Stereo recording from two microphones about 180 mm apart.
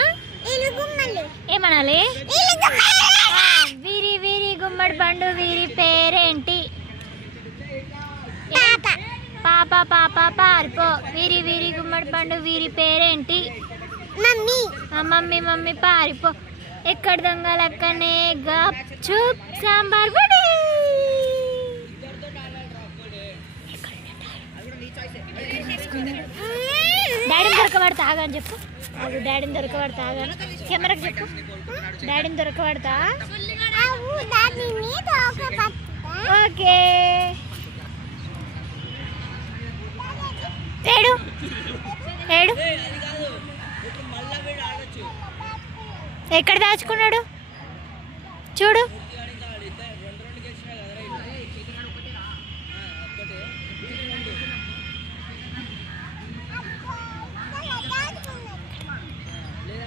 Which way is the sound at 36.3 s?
45° right (ahead or behind).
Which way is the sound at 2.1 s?
Centre (ahead or behind).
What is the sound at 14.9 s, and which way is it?
Speech, 20° right (ahead or behind).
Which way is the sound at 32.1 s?
45° right (ahead or behind).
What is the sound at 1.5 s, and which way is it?
A woman's voice, 25° right (ahead or behind).